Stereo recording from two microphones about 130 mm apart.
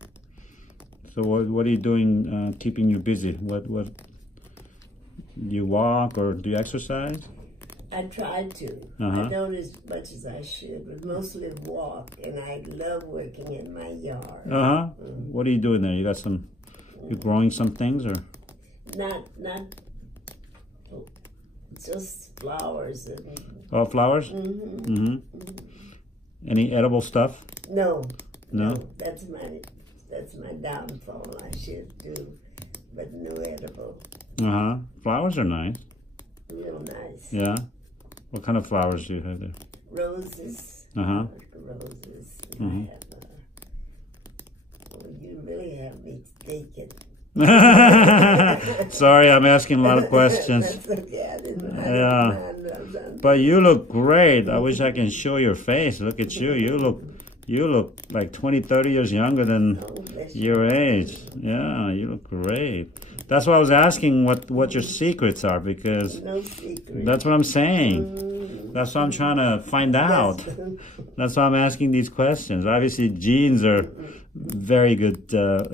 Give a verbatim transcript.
So what what are you doing uh, keeping you busy? What what do you walk or do you exercise? I try to. Uh-huh. I don't as much as I should, but mostly walk, and I love working in my yard. Uh-huh. Mm. What are you doing there? You got some, you're growing some things, or? Not, not, just flowers. And, oh, flowers? Mm-hmm. Mm-hmm. Mm-hmm. Any edible stuff? No. No? No, that's my, that's my downfall. I should do, but no edible. Uh-huh. Flowers are nice. Real nice. Yeah? What kind of flowers do you have there? Roses. Uh-huh. Roses. Mm-hmm. I have, uh, well, you really have me thinking. Sorry, I'm asking a lot of questions. That's okay. I didn't, I yeah. Didn't but you look great. I wish I can show your face. Look at you. You look you look like twenty, thirty years younger than oh, your age. Yeah, you look great. That's why I was asking what, what your secrets are, because no secret. That's what I'm saying. Mm. That's what I'm trying to find out. Yes. That's why I'm asking these questions. Obviously, genes are very good uh,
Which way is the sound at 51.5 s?
70° left (ahead or behind).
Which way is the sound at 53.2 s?
90° left.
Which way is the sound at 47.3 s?
90° left.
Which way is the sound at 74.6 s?
75° left (ahead or behind).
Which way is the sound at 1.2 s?
70° left (ahead or behind).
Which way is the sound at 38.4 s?
80° left.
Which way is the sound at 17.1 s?
60° left (ahead or behind).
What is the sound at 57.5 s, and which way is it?
Speech, 60° left (ahead or behind).